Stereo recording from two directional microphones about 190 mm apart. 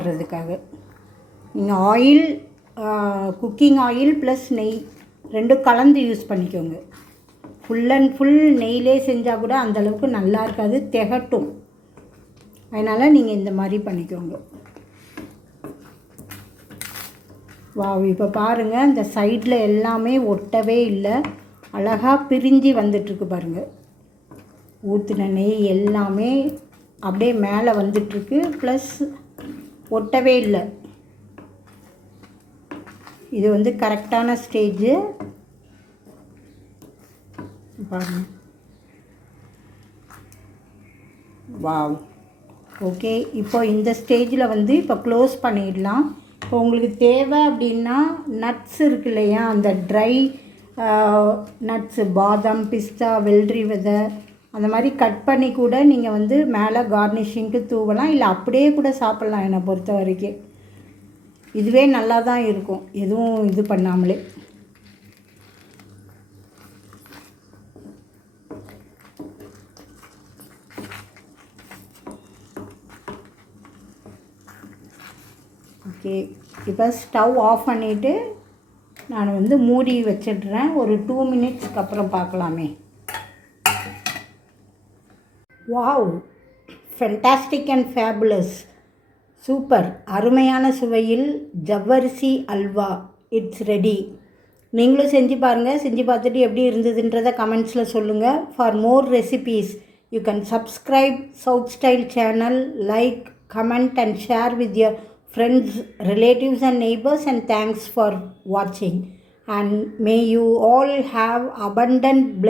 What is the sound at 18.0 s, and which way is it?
A woman's voice, centre (ahead or behind).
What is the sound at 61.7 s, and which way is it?
A woman's voice, centre (ahead or behind).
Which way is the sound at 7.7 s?
Centre (ahead or behind).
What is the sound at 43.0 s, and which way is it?
Speech, 5° right (ahead or behind).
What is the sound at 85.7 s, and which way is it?
A woman's voice, 5° left (ahead or behind).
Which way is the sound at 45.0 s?
5° right (ahead or behind).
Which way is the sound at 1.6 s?
5° right (ahead or behind).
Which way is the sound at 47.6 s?
10° right (ahead or behind).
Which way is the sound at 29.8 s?
Centre (ahead or behind).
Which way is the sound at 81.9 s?
5° right (ahead or behind).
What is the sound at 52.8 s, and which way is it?
A woman's voice, centre (ahead or behind).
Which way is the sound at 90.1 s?
Centre (ahead or behind).